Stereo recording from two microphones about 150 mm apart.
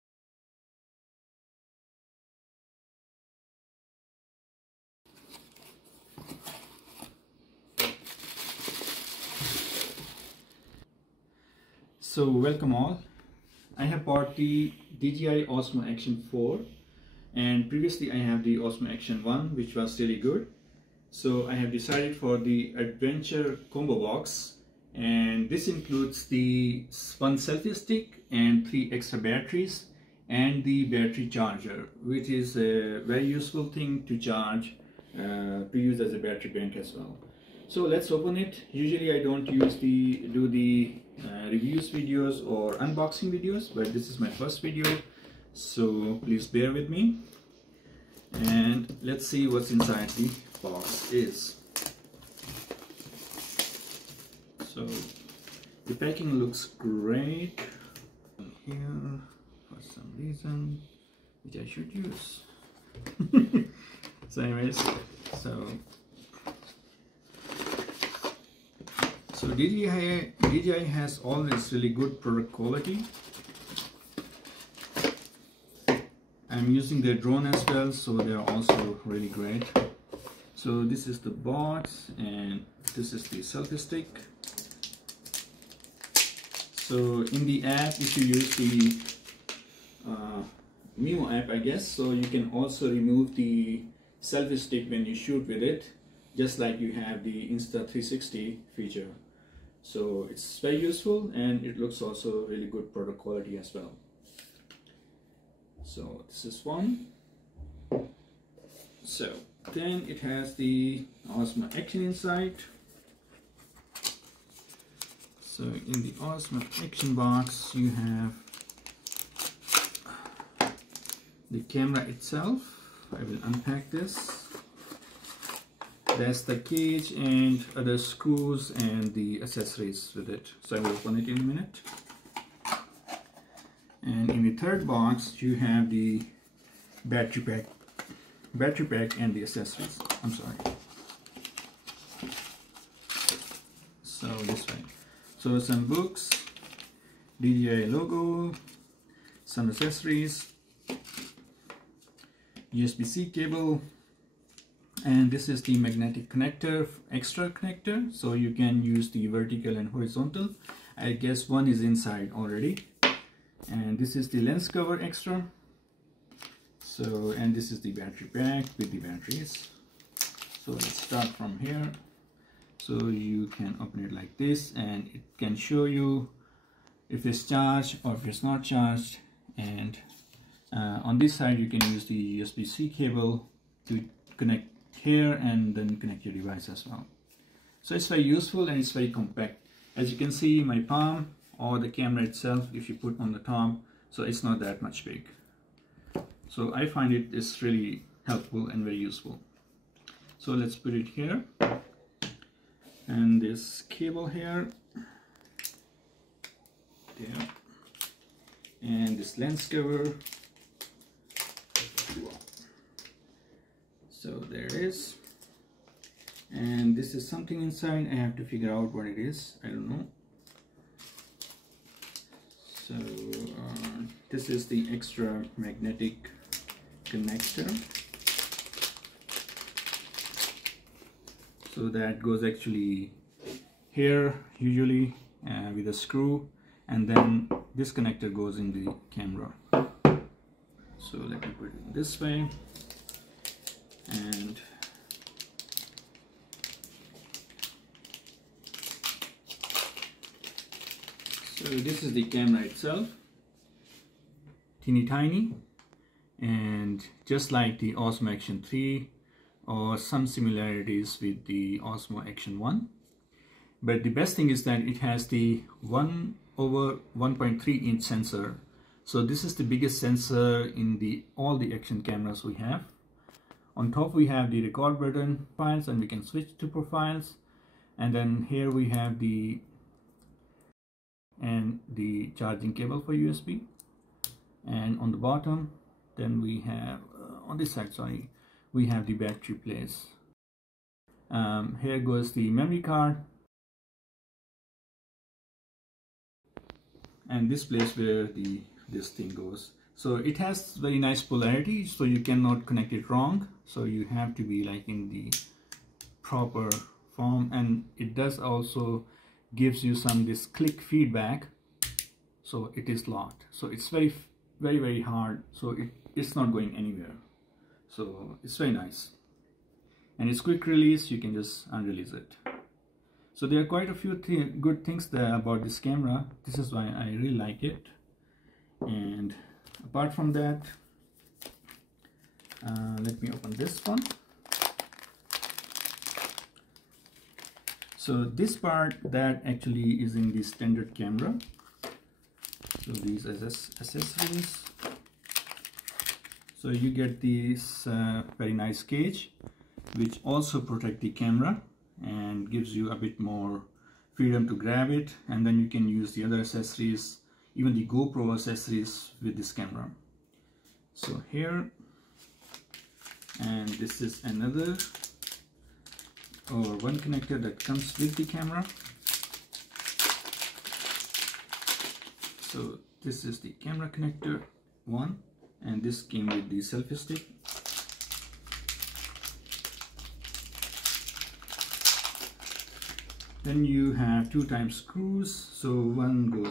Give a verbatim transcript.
So welcome all. I have bought the D J I Osmo Action four, and previously I have the Osmo Action one, which was really good. So I have decided for the Adventure Combo Box, and this includes the one selfie stick and three extra batteries and the battery charger, which is a very useful thing to charge, uh, to use as a battery bank as well. So let's open it. Usually I don't use the do the uh, reviews videos or unboxing videos, but this is my first video, so please bear with me. And let's see what's inside the box is. So the packing looks great. Here for some reason, which I should use. So anyways, so So D J I, D J I has always really good product quality. I'm using their drone as well, so they are also really great. So this is the box, and this is the selfie stick. So in the app, if you use the uh, Mimo app, I guess, so you can also remove the selfie stick when you shoot with it, just like you have the Insta three sixty feature. So it's very useful, and it looks also really good product quality as well. So this is one. So then it has the Osmo Action inside. So in the Osmo Action box you have the camera itself. I will unpack this. That's the cage and other screws and the accessories with it. So I will open it in a minute. And in the third box you have the battery pack, battery pack and the accessories. I'm sorry. So this way. So some books, D J I logo, some accessories, U S B C cable. And this is the magnetic connector, extra connector, so you can use the vertical and horizontal. I guess one is inside already. And this is the lens cover extra. So, and this is the battery pack with the batteries. So let's start from here. So you can open it like this, and it can show you if it's charged or if it's not charged. And uh, on this side you can use the U S B C cable to connect here and then connect your device as well. So it's very useful and it's very compact. As you can see, my palm or the camera itself, if you put on the top, so it's not that much big. So I find it is really helpful and very useful. So let's put it here, and this cable here, Yeah. And this lens cover. So there it is. And this is something inside. I have to figure out what it is. I don't know. So uh, this is the extra magnetic connector. So that goes actually here usually uh, with a screw, and then this connector goes in the camera. So let me put it this way, and so this is the camera itself, teeny tiny, and just like the Osmo Action three, or some similarities with the Osmo Action one. But the best thing is that it has the one over one point three inch sensor. So this is the biggest sensor in the all the action cameras we have. On top we have the record button, files, and we can switch to profiles. And then here we have the and the charging cable for U S B. And on the bottom, then we have uh, on this side, sorry, we have the battery place. Um, here goes the memory card, and this place where the this thing goes. So it has very nice polarity, so you cannot connect it wrong. So you have to be like in the proper form, and it does also gives you some this click feedback. So it is locked. So it's very very very hard. So it, it's not going anywhere. So it's very nice, and it's quick release. You can just unrelease it. So there are quite a few th good things there about this camera. This is why I really like it. And apart from that, uh, let me open this one. So this part that actually is in the standard camera. So these accessories. So you get this uh, very nice cage, which also protect the camera and gives you a bit more freedom to grab it, and then you can use the other accessories, even the GoPro accessories with this camera. So here, and this is another or one connector that comes with the camera. So this is the camera connector one. And this came with the selfie stick. Then you have two times screws. So one goes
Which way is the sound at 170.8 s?
30° left (ahead or behind).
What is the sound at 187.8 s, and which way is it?
Speech, 25° left (ahead or behind).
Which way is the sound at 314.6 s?
20° left (ahead or behind).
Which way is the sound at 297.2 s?
30° left (ahead or behind).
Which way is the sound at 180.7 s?
30° left (ahead or behind).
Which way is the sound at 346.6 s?
20° left (ahead or behind).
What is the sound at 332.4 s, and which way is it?
Typing, 25° left (ahead or behind).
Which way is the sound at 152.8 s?
20° left (ahead or behind).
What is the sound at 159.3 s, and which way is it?
Speech, 25° left (ahead or behind).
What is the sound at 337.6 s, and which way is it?
Speech, 25° left (ahead or behind).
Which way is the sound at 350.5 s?
10° left (ahead or behind).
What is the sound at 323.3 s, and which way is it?
Speech, 20° left (ahead or behind).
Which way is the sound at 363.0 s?
20° left (ahead or behind).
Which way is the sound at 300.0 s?
30° left (ahead or behind).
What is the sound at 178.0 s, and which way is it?
Speech, 40° left (ahead or behind).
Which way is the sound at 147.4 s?
15° left (ahead or behind).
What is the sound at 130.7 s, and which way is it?
Speech, 15° left (ahead or behind).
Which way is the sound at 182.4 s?
30° left (ahead or behind).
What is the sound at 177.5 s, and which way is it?
Speech, 30° left (ahead or behind).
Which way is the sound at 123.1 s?
20° left (ahead or behind).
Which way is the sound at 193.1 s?
15° left (ahead or behind).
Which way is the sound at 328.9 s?
15° left (ahead or behind).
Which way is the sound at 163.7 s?
20° left (ahead or behind).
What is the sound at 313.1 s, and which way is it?
Speech, 25° left (ahead or behind).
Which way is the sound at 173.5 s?
25° left (ahead or behind).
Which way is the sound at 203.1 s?
Centre (ahead or behind).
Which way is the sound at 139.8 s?
35° left (ahead or behind).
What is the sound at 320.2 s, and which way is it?
Speech, 25° left (ahead or behind).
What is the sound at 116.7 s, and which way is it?
Speech, 35° left (ahead or behind).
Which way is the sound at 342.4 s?
25° left (ahead or behind).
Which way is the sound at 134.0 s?
10° left (ahead or behind).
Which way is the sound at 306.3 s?
25° left (ahead or behind).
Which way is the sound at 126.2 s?
15° left (ahead or behind).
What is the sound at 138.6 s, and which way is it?
Mantra, 20° left (ahead or behind).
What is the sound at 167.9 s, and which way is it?
Speech, 30° left (ahead or behind).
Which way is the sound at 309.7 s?
70° left (ahead or behind).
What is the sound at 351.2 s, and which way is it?
Speech, 25° left (ahead or behind).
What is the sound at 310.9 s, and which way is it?
Speech, 35° left (ahead or behind).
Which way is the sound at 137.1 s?
20° left (ahead or behind).